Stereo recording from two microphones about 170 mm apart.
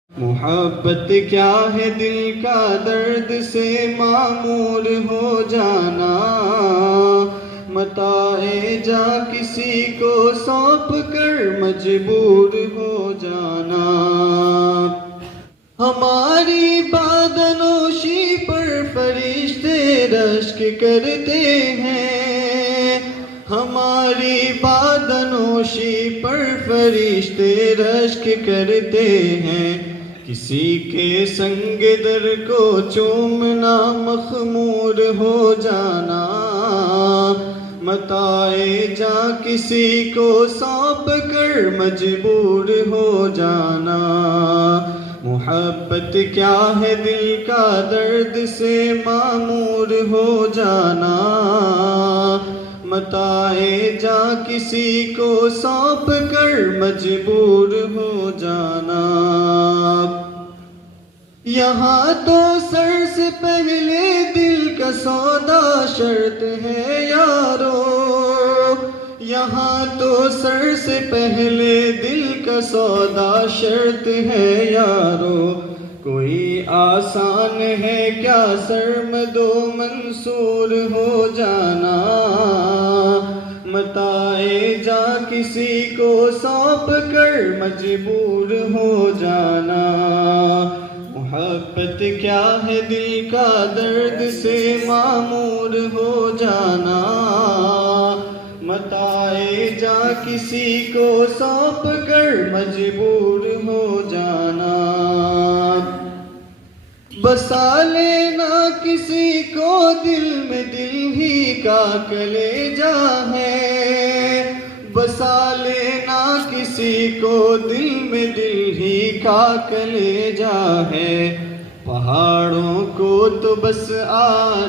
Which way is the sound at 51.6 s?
15° right (ahead or behind).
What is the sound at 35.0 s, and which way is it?
Mantra, 45° right (ahead or behind).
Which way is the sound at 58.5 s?
40° right (ahead or behind).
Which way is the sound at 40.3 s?
40° right (ahead or behind).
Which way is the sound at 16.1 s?
40° right (ahead or behind).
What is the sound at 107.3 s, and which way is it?
Music, 40° right (ahead or behind).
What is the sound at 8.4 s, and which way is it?
Music, 20° right (ahead or behind).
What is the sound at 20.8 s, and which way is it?
Music, 40° right (ahead or behind).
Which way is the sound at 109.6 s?
10° right (ahead or behind).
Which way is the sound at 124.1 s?
45° right (ahead or behind).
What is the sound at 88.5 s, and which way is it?
Music, 50° right (ahead or behind).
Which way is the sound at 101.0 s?
50° right (ahead or behind).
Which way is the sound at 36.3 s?
40° right (ahead or behind).